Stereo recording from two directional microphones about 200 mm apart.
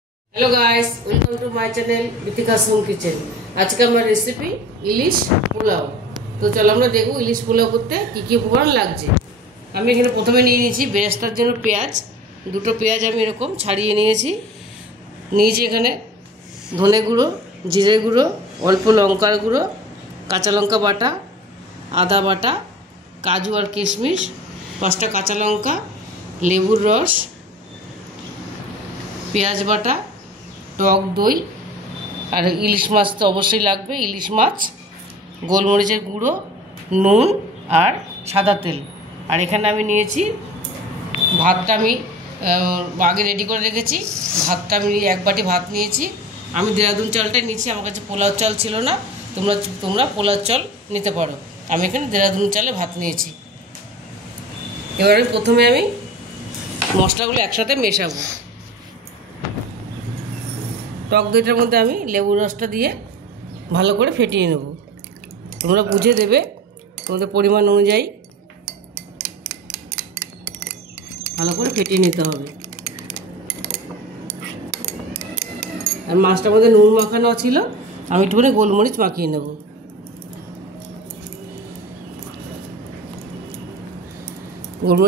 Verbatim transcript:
Hello guys, welcome to my channel बिथिकास home kitchen. आज का हमारा रेसिपी इलिश পোলাও। तो चलो আমরা দেখব ইলিশ পোলাও করতে কি কি উপকরণ লাগছে। আমি এখানে প্রথমে নিয়ে নিয়েছি বেরেস্তার জন্য পেঁয়াজ, দুটো পেঁয়াজ আমি এরকম ছাড়িয়ে নিয়েছি। নিয়েছি এখানে ধনে গুঁড়ো, জিরে গুঁড়ো, অল্প লঙ্কার গুঁড়ো, কাঁচা লঙ্কা বাটা, আদা বাটা, কাজু আর কিশমিশ, পাঁচটা কাঁচা লঙ্কা, লেবুর রস, পেঁয়াজ বাটা, টক দই আর ইলিশ মাছ তো অবশ্যই লাগবে, ইলিশ মাছ, গোলমরিচের গুঁড়ো, নুন আর সাদা তেল। আর এখানে আমি নিয়েছি ভাতটা, আমি আগে রেডি করে রেখেছি। ভাতটা আমি এক বাটি ভাত নিয়েছি। আমি দেরাদুন চালটাই নিয়েছি, আমার কাছে পোলাও চাল ছিল না। তোমরা তোমরা পোলাও চাল নিতে পারো। আমি এখানে দেরাদুন চালে ভাত নিয়েছি। এবার আমি প্রথমে আমি মশলাগুলো একসাথে মেশাবো। টক দইটার মধ্যে আমি লেবুর রসটা দিয়ে ভালো করে ফেটিয়ে নেব। তোমরা বুঝে দেবে তোমাদের পরিমাণ অনুযায়ী ভালো করে ফেটিয়ে নিতে হবে। আর মাছটার মধ্যে নুন মাখানো ছিল, আমি একটুখানি গোলমরিচ মাখিয়ে নেব। গোলমরিচ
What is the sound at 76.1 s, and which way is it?
Speech, 50° right (ahead or behind).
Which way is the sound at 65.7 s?
50° right (ahead or behind).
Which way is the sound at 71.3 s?
50° right (ahead or behind).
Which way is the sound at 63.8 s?
60° right (ahead or behind).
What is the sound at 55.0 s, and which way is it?
Speech, 55° right (ahead or behind).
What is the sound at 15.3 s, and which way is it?
A woman's voice, 50° right (ahead or behind).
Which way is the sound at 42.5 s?
45° right (ahead or behind).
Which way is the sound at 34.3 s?
40° right (ahead or behind).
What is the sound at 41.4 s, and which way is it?
A woman's voice, 40° right (ahead or behind).